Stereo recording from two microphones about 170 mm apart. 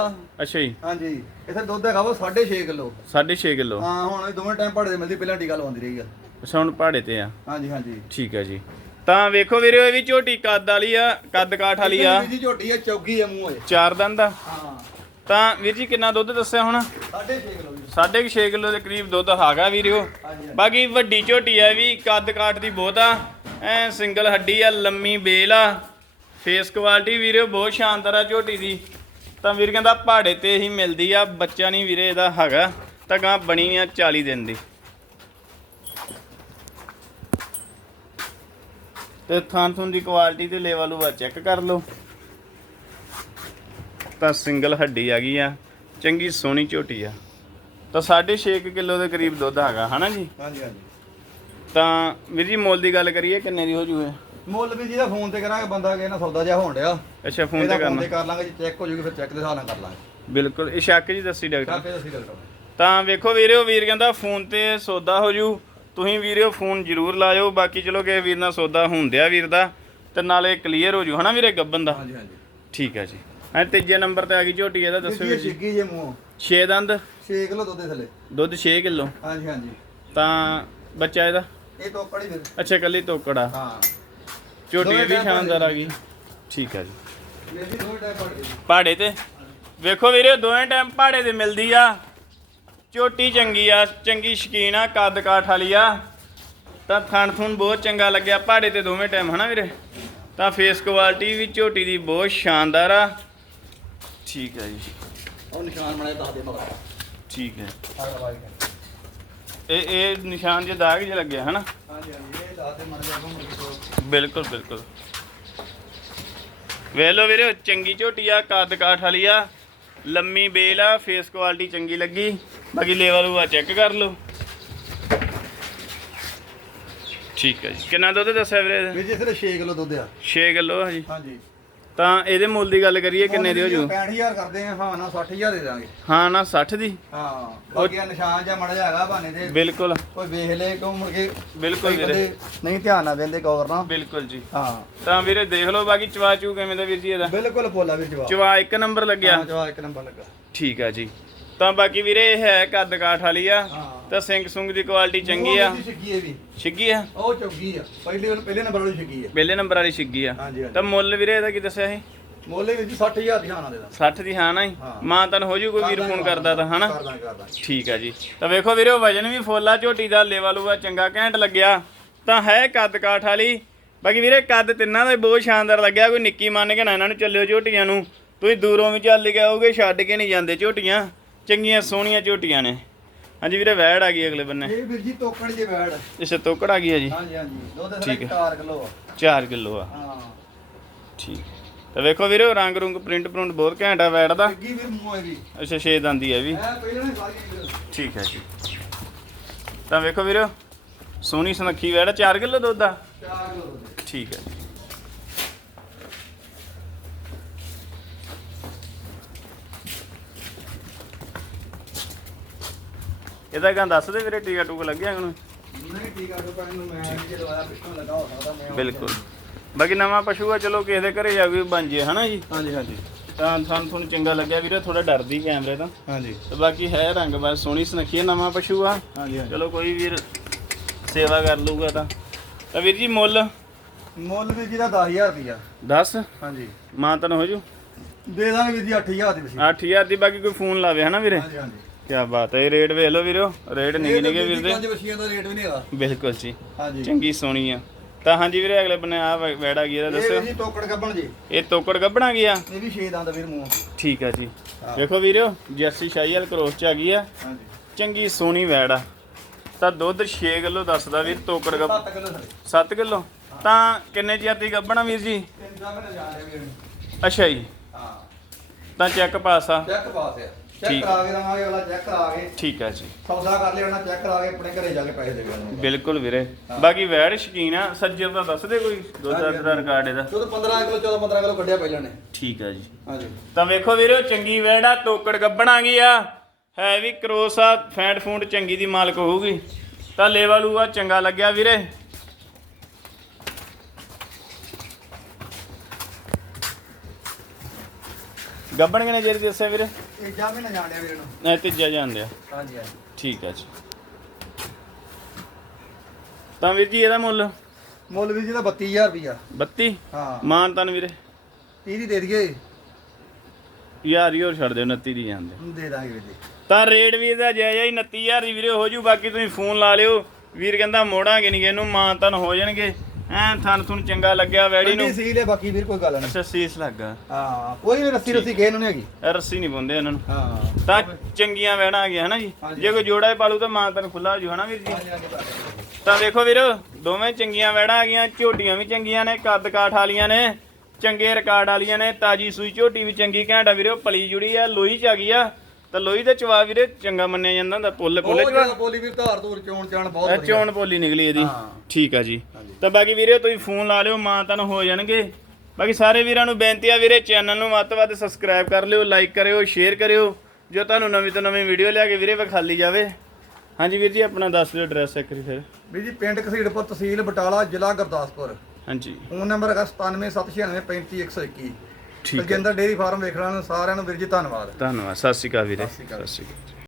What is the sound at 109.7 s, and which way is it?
Speech, centre (ahead or behind).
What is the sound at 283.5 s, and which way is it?
A man's voice, 25° left (ahead or behind).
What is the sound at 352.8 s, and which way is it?
A man's voice, 30° right (ahead or behind).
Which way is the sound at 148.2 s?
10° left (ahead or behind).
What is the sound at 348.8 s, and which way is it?
A man's voice, 70° right (ahead or behind).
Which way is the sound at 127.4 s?
10° right (ahead or behind).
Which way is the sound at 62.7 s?
10° left (ahead or behind).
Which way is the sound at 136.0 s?
10° right (ahead or behind).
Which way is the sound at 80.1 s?
35° right (ahead or behind).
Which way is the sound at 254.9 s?
30° right (ahead or behind).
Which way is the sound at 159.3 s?
5° left (ahead or behind).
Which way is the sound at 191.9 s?
Centre (ahead or behind).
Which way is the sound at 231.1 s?
10° right (ahead or behind).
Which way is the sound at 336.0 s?
5° left (ahead or behind).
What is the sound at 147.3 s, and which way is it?
Speech, 45° left (ahead or behind).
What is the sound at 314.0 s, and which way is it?
A man's voice, 35° right (ahead or behind).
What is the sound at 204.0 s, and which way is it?
Music, 10° left (ahead or behind).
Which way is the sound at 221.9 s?
20° right (ahead or behind).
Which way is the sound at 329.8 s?
10° left (ahead or behind).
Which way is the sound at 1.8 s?
10° left (ahead or behind).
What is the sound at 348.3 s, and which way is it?
A man's voice, 10° right (ahead or behind).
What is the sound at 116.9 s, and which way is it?
Speech, 5° right (ahead or behind).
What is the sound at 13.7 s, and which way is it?
A man's voice, 5° left (ahead or behind).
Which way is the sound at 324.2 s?
10° left (ahead or behind).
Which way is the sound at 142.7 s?
15° left (ahead or behind).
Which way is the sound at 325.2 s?
50° left (ahead or behind).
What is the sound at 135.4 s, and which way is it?
A man's voice, 10° left (ahead or behind).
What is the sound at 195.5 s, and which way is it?
Speech, centre (ahead or behind).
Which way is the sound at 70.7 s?
5° right (ahead or behind).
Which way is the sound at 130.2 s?
10° right (ahead or behind).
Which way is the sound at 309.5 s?
30° right (ahead or behind).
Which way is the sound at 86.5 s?
20° right (ahead or behind).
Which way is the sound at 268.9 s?
Centre (ahead or behind).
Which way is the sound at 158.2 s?
50° right (ahead or behind).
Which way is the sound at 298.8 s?
25° right (ahead or behind).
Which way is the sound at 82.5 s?
30° right (ahead or behind).